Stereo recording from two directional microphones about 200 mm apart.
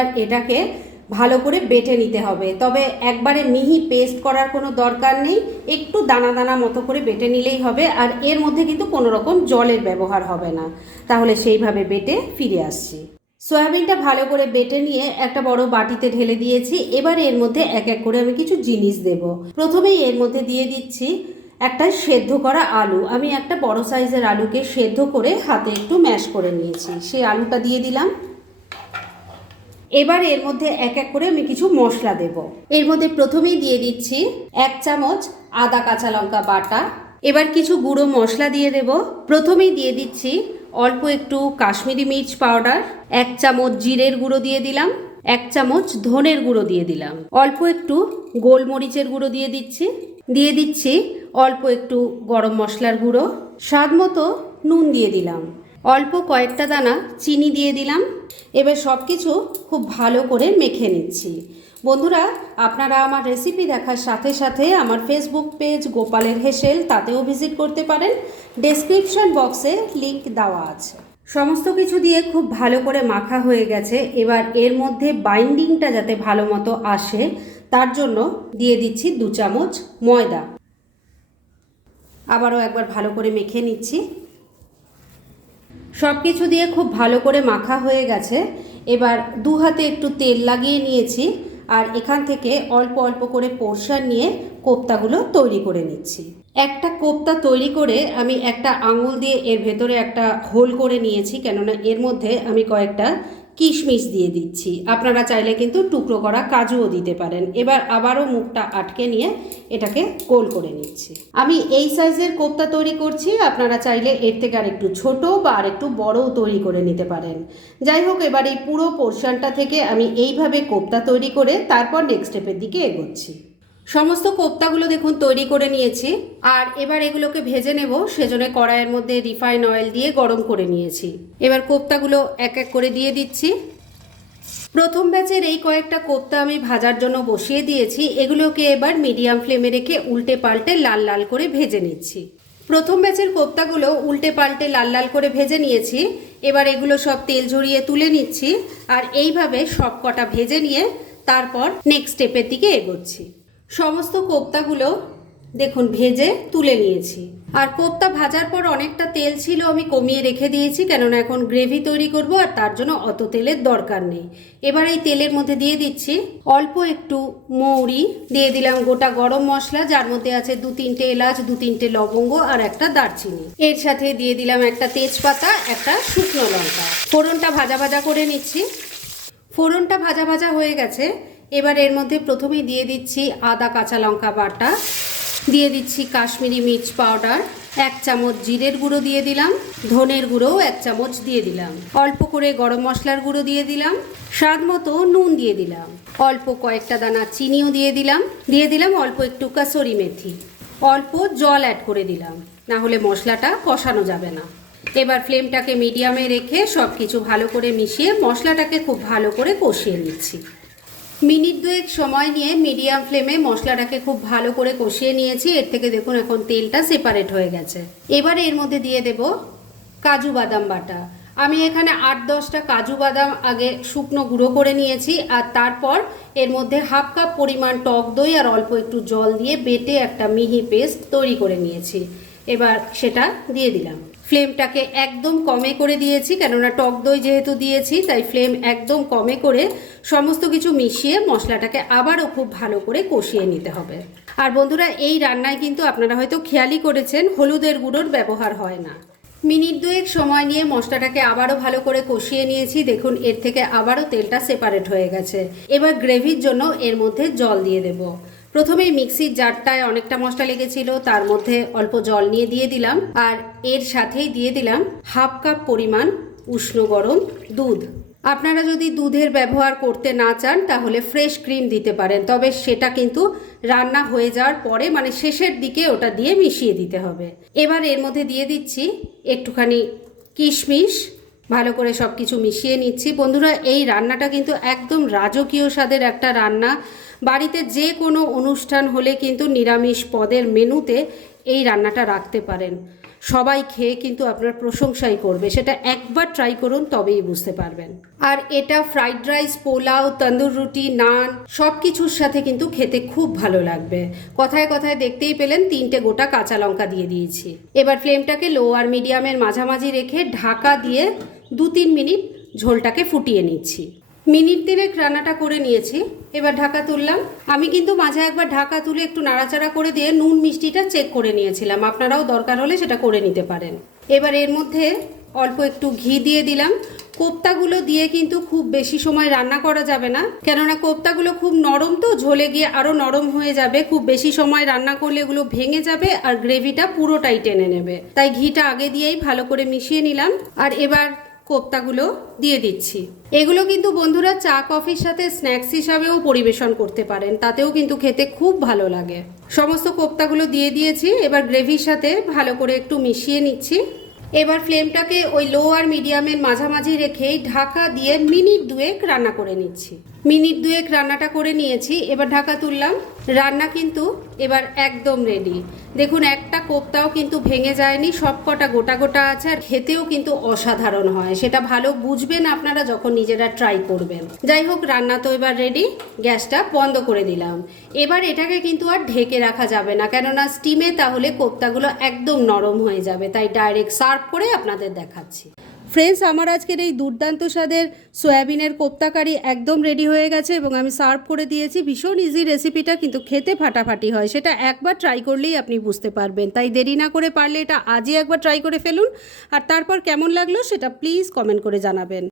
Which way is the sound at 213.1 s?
40° left (ahead or behind).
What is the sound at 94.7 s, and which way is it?
A woman's voice, 25° right (ahead or behind).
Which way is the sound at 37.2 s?
Centre (ahead or behind).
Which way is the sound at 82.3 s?
35° right (ahead or behind).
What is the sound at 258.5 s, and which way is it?
A woman's voice, 45° left (ahead or behind).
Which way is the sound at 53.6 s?
15° right (ahead or behind).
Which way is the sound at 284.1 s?
45° left (ahead or behind).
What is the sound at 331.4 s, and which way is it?
A woman's voice, 40° left (ahead or behind).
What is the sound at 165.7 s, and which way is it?
A woman's voice, 45° left (ahead or behind).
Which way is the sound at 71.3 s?
10° right (ahead or behind).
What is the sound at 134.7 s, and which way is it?
A woman's voice, 40° left (ahead or behind).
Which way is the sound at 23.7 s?
10° right (ahead or behind).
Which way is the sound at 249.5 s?
40° left (ahead or behind).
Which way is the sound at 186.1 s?
40° left (ahead or behind).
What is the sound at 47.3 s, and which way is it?
A woman's voice, 10° right (ahead or behind).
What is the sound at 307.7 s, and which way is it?
A woman's voice, 40° left (ahead or behind).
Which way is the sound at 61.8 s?
30° right (ahead or behind).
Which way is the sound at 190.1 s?
45° left (ahead or behind).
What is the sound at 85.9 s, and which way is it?
A woman's voice, 10° right (ahead or behind).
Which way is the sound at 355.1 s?
40° left (ahead or behind).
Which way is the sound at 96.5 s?
25° right (ahead or behind).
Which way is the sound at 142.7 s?
40° left (ahead or behind).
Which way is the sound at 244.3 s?
45° left (ahead or behind).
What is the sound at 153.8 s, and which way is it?
A woman's voice, 35° left (ahead or behind).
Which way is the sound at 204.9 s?
50° left (ahead or behind).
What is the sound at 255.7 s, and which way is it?
A woman's voice, 45° left (ahead or behind).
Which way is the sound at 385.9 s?
25° right (ahead or behind).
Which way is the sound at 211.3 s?
40° left (ahead or behind).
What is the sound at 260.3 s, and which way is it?
A woman's voice, 45° left (ahead or behind).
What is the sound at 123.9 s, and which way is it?
A woman's voice, 30° left (ahead or behind).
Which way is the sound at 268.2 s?
40° left (ahead or behind).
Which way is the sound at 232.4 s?
40° left (ahead or behind).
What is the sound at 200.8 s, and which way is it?
Speech, 50° left (ahead or behind).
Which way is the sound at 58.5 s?
30° right (ahead or behind).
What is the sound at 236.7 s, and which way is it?
A woman's voice, 45° left (ahead or behind).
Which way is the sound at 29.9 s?
10° right (ahead or behind).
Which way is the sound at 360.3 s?
35° left (ahead or behind).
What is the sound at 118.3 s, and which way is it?
A woman's voice, 20° right (ahead or behind).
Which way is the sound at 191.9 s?
45° left (ahead or behind).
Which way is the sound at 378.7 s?
40° left (ahead or behind).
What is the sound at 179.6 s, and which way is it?
A woman's voice, 40° left (ahead or behind).